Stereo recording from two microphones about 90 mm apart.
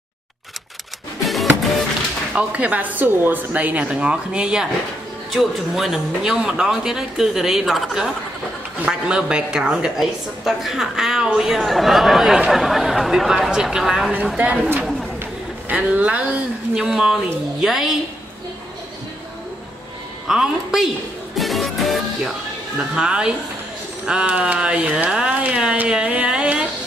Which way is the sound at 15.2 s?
15° right (ahead or behind).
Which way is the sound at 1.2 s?
Centre (ahead or behind).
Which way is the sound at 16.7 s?
5° right (ahead or behind).